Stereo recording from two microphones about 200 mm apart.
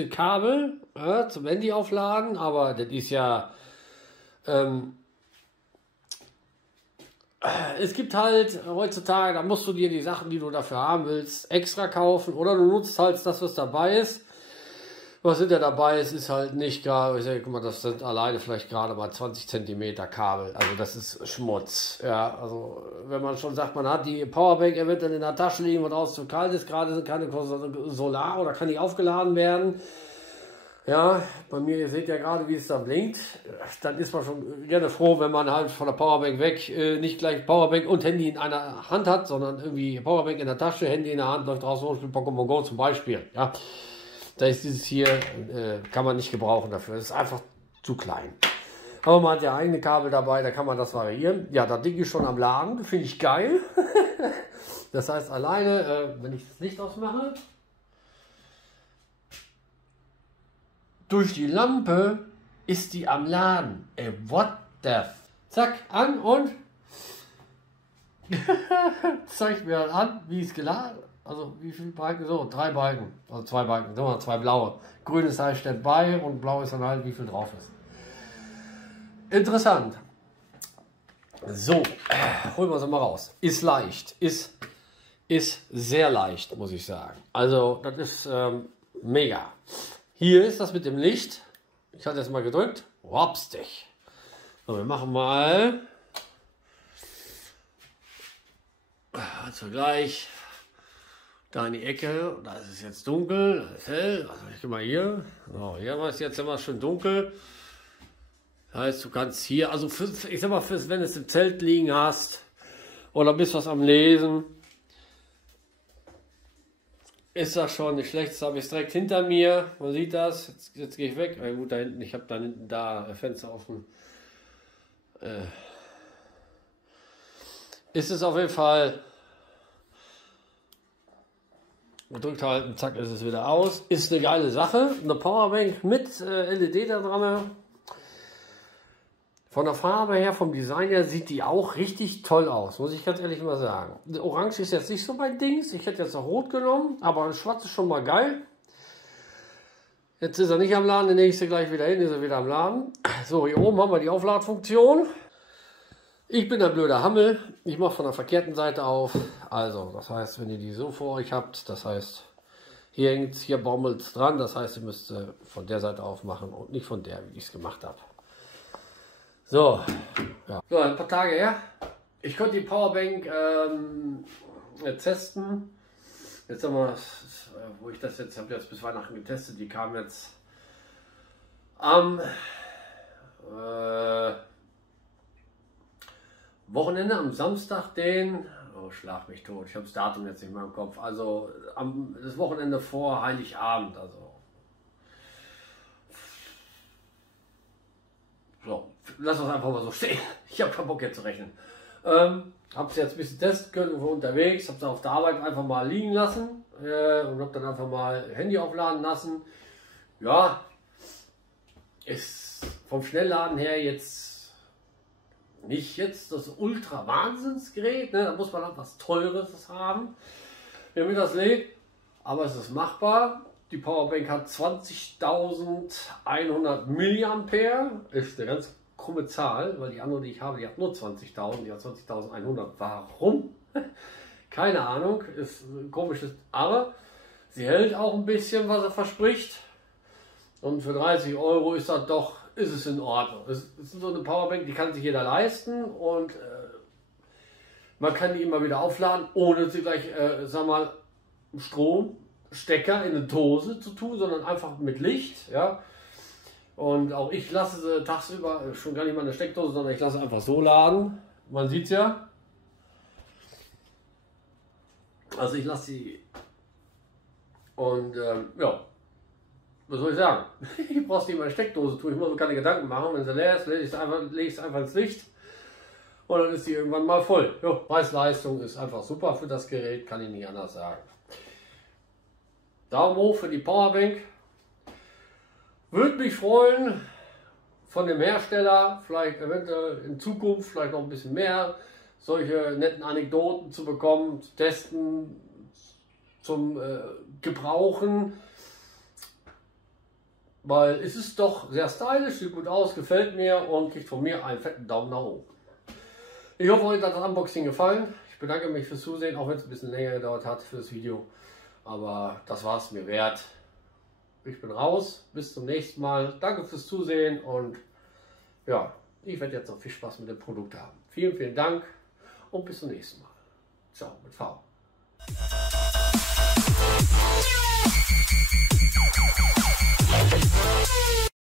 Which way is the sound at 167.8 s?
35° left (ahead or behind).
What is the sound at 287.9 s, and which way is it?
Speech, 10° left (ahead or behind).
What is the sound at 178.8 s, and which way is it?
Speech, 10° left (ahead or behind).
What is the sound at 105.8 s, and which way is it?
Speech, centre (ahead or behind).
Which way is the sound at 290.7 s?
10° left (ahead or behind).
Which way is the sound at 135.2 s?
15° left (ahead or behind).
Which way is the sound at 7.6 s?
10° left (ahead or behind).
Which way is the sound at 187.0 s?
10° left (ahead or behind).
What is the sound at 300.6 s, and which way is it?
Speech, 10° left (ahead or behind).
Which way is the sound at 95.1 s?
Centre (ahead or behind).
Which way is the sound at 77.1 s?
10° left (ahead or behind).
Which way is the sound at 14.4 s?
5° left (ahead or behind).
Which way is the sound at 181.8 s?
15° left (ahead or behind).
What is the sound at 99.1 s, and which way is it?
Speech, 5° right (ahead or behind).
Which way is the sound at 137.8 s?
15° left (ahead or behind).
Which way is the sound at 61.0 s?
5° left (ahead or behind).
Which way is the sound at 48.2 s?
10° left (ahead or behind).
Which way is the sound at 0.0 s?
10° left (ahead or behind).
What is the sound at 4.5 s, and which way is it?
Speech, 5° left (ahead or behind).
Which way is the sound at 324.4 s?
10° left (ahead or behind).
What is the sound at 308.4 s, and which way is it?
Speech, 15° left (ahead or behind).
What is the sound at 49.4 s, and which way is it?
Speech, 10° left (ahead or behind).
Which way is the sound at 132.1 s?
Centre (ahead or behind).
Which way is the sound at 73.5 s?
5° left (ahead or behind).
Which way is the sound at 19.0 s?
25° left (ahead or behind).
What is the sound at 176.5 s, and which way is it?
Speech, 15° left (ahead or behind).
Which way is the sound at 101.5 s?
5° right (ahead or behind).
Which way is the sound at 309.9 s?
10° left (ahead or behind).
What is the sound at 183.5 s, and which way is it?
Speech, 15° left (ahead or behind).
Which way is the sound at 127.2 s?
Centre (ahead or behind).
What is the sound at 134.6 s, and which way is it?
Speech, 30° left (ahead or behind).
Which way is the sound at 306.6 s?
10° left (ahead or behind).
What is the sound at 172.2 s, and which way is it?
Speech, 10° left (ahead or behind).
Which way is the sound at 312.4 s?
15° left (ahead or behind).